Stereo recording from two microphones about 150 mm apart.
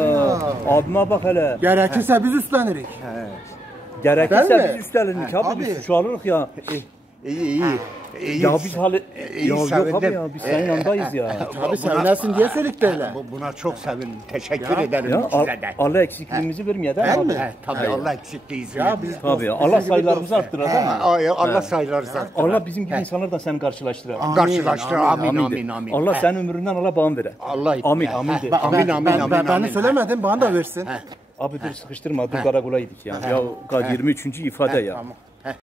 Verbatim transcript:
Abime bak hele. Gerekirse biz üstlenirik. Gerekirse biz üstlenirik abi. Biz suçlanırıq ya. İyi iyi. İyi. Ya biz hali ya yok abi ya biz senin yanındayız ya. Abi sevinesin diye söyledik böyle. Buna çok sevindim. Teşekkür ederim size de. Allah eksikliğimizi vermeye de abi. Tabii Allah eksikliğiyiz ya biz. Tabii Allah sayılarımızı arttırır değil mi? Allah sayılarımızı arttırır. Allah bizim gibi insanlar da seni karşılaştırır. Karşılaştırır. Amin amin amin. Allah senin ömründen Allah bana verir. Allah amin amin. Amin amin amin. Ben söylemedim bana da versin. Abi dur sıkıştırma dur karakola gittik ya. Ya yirmi üçüncü ifade ya.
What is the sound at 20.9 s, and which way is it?
A man's voice, 5° right (ahead or behind).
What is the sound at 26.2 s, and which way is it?
A man's voice, 10° left (ahead or behind).